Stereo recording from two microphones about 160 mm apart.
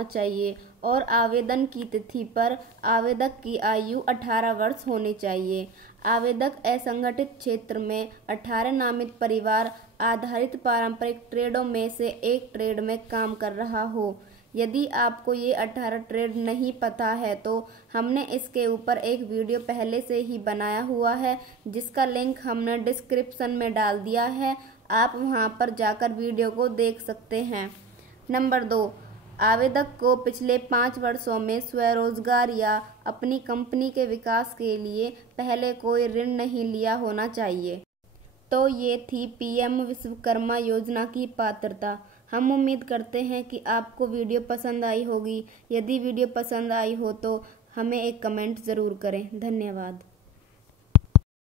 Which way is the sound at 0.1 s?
65° right (ahead or behind).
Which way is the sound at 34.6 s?
65° right (ahead or behind).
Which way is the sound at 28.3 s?
65° right (ahead or behind).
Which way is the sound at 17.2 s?
65° right (ahead or behind).